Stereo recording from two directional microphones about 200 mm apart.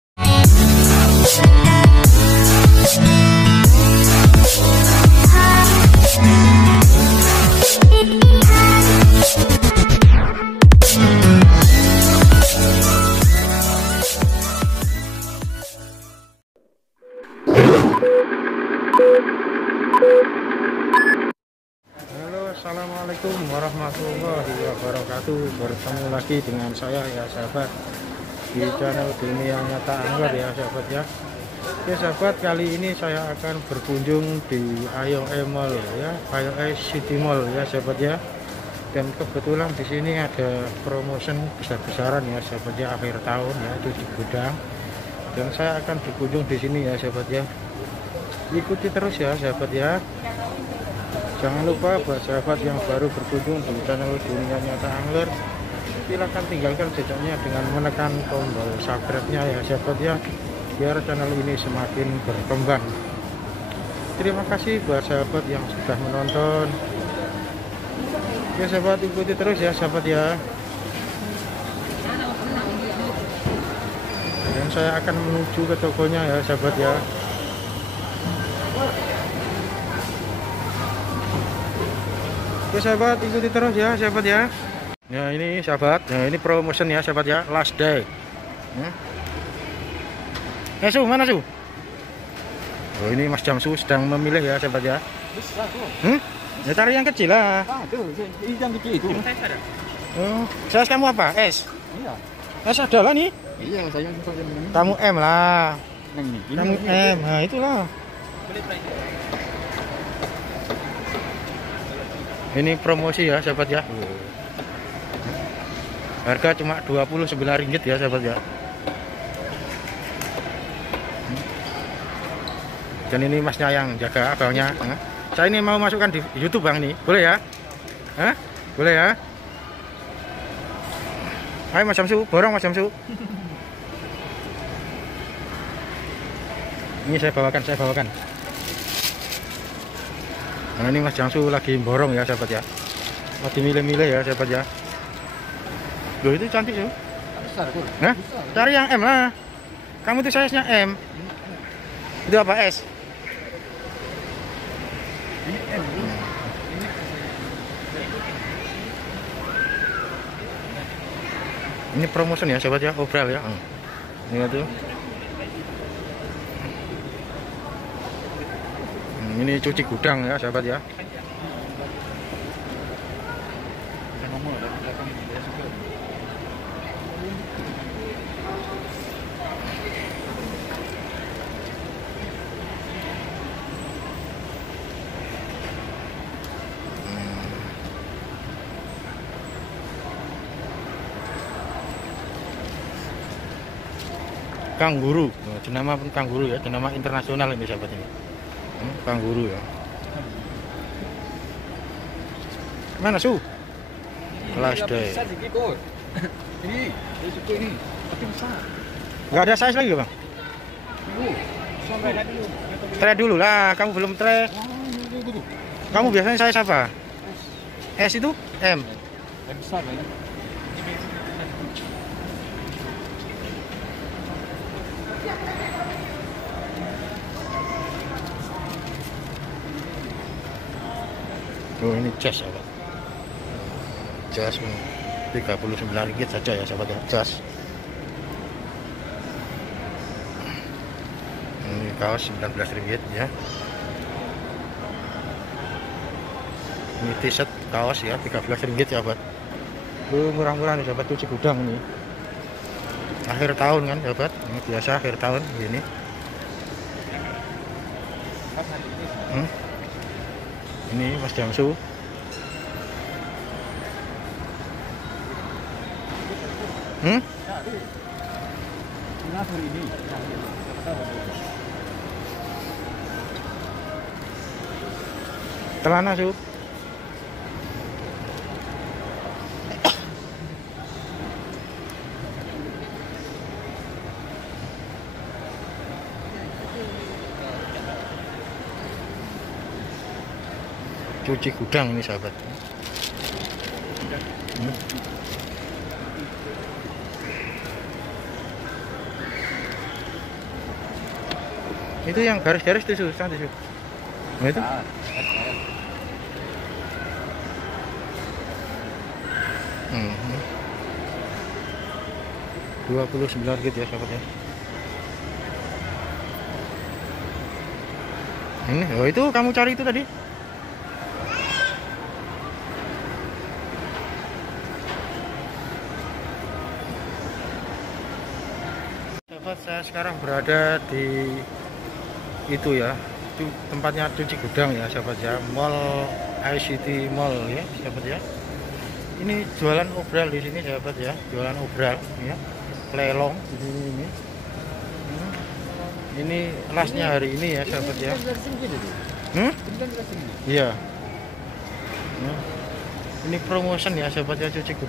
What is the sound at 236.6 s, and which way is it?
Speech, 15° right (ahead or behind).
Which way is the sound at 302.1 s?
5° right (ahead or behind).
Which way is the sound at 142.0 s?
5° right (ahead or behind).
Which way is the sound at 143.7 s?
15° right (ahead or behind).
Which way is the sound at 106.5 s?
50° right (ahead or behind).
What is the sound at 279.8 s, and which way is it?
Cough, 15° right (ahead or behind).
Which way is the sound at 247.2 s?
10° right (ahead or behind).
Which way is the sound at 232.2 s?
10° right (ahead or behind).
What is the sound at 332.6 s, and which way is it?
Speech, 10° right (ahead or behind).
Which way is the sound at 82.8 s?
Centre (ahead or behind).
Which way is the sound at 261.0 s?
15° right (ahead or behind).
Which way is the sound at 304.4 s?
5° right (ahead or behind).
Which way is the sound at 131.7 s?
10° right (ahead or behind).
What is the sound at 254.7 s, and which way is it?
Speech, 10° right (ahead or behind).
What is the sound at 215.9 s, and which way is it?
Speech, 15° right (ahead or behind).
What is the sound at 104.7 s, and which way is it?
Speech, 25° right (ahead or behind).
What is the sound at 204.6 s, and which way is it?
Speech, centre (ahead or behind).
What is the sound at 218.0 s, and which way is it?
Speech, 10° right (ahead or behind).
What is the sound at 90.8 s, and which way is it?
Speech, 10° right (ahead or behind).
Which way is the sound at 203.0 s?
5° right (ahead or behind).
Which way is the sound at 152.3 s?
10° right (ahead or behind).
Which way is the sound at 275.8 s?
10° right (ahead or behind).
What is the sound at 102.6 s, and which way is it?
Speech, 30° right (ahead or behind).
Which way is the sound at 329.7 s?
5° right (ahead or behind).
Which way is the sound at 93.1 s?
10° right (ahead or behind).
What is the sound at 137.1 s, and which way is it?
Speech, 20° right (ahead or behind).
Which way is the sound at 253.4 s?
5° right (ahead or behind).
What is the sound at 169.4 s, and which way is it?
Speech, 10° right (ahead or behind).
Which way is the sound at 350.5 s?
15° right (ahead or behind).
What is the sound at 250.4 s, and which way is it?
Speech, 15° right (ahead or behind).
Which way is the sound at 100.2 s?
10° right (ahead or behind).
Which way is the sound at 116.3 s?
5° right (ahead or behind).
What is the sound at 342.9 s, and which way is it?
Speech, 5° right (ahead or behind).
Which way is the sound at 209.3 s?
15° right (ahead or behind).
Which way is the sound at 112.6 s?
10° right (ahead or behind).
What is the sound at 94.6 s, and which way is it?
Speech, 10° right (ahead or behind).